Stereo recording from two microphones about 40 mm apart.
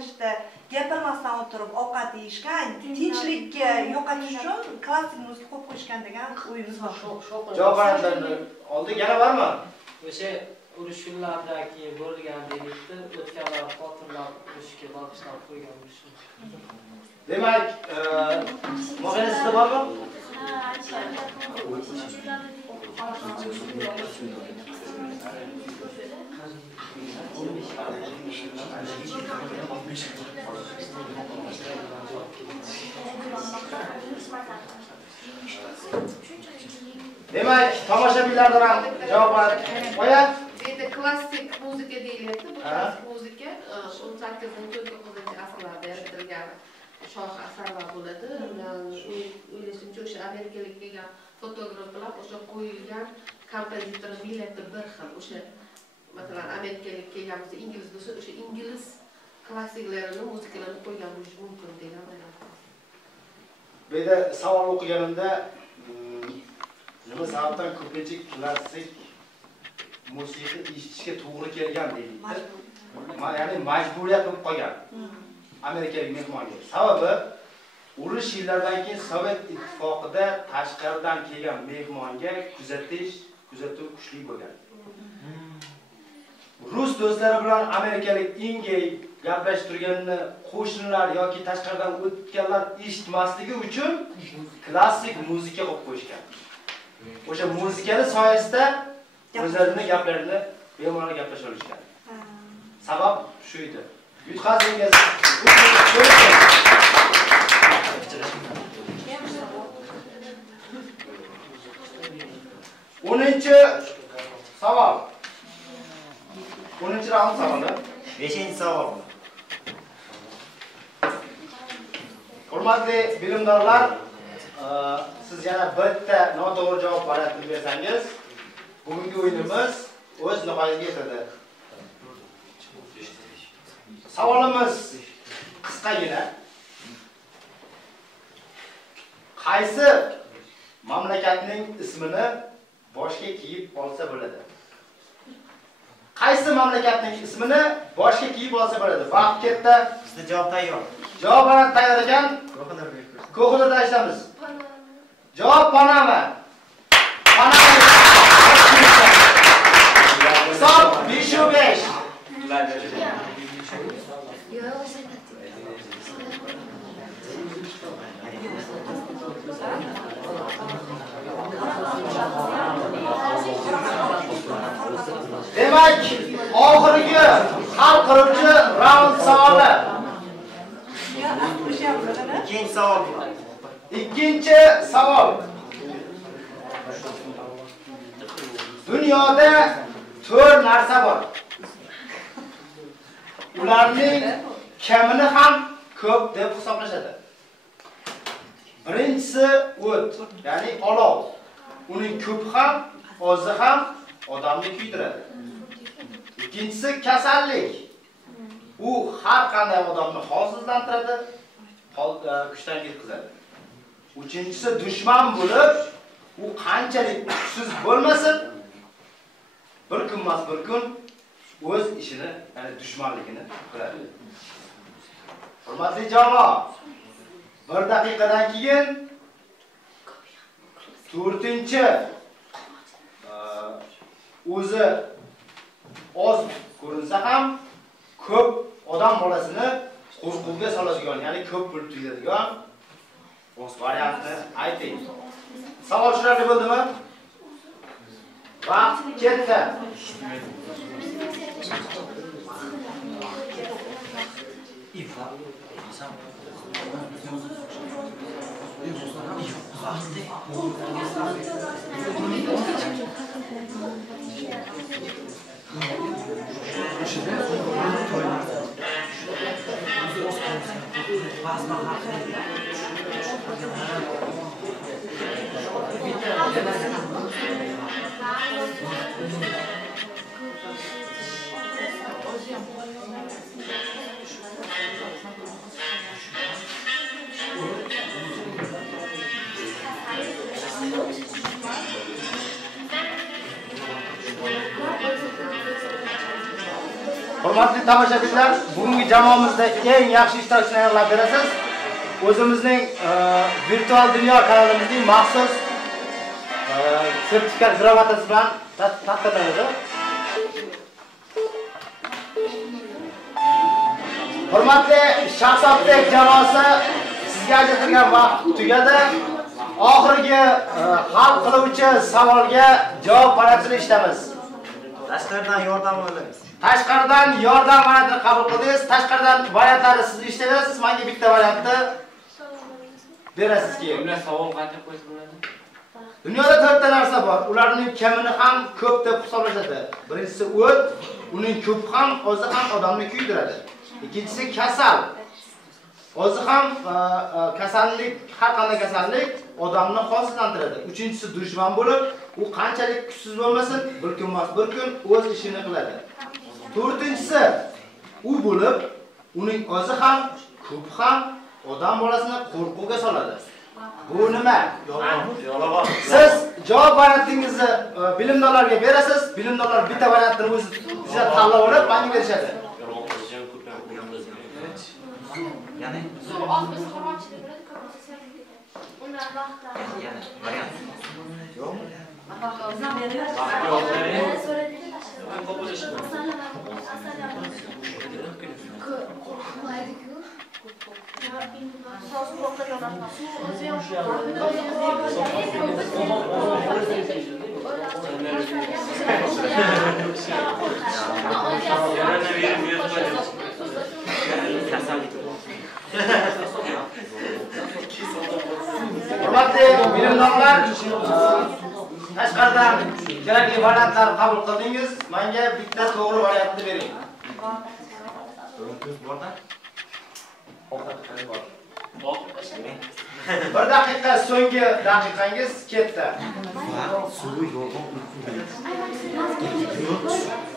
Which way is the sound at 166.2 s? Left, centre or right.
Right.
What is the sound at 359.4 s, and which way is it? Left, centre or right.
Speech, centre.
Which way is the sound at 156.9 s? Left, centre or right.
Centre.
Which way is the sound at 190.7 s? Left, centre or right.
Centre.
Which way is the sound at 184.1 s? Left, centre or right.
Centre.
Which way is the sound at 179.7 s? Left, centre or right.
Centre.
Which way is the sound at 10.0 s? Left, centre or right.
Centre.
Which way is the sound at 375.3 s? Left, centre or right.
Centre.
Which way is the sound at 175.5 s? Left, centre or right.
Centre.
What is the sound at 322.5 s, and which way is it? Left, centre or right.
A man's voice, centre.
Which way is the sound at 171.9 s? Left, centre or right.
Centre.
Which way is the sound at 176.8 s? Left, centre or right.
Centre.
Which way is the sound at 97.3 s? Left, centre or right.
Centre.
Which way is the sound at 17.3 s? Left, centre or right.
Centre.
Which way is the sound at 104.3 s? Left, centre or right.
Centre.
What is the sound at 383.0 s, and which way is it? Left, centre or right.
Speech, centre.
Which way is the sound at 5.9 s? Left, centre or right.
Right.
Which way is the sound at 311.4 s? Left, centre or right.
Centre.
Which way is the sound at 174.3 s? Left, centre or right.
Centre.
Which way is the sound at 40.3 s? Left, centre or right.
Centre.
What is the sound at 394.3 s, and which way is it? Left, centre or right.
Speech, centre.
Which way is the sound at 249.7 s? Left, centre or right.
Centre.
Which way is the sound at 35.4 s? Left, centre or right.
Centre.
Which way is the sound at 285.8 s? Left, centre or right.
Centre.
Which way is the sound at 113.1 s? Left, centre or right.
Centre.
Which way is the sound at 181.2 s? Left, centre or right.
Centre.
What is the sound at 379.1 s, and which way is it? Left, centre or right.
Speech, centre.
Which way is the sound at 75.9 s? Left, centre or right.
Centre.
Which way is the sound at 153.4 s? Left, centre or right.
Centre.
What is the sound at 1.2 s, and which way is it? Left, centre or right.
Speech, right.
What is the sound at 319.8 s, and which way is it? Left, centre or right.
Speech, centre.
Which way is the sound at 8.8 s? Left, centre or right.
Centre.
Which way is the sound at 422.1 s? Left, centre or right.
Right.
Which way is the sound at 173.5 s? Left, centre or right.
Centre.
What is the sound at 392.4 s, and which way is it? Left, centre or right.
Speech, right.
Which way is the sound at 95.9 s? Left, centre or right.
Centre.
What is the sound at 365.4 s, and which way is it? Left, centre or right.
Speech, centre.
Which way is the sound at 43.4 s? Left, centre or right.
Centre.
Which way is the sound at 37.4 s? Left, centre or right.
Centre.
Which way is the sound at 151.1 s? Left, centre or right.
Centre.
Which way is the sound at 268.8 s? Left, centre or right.
Centre.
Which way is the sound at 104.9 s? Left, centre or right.
Centre.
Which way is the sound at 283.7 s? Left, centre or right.
Centre.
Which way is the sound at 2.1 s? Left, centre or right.
Right.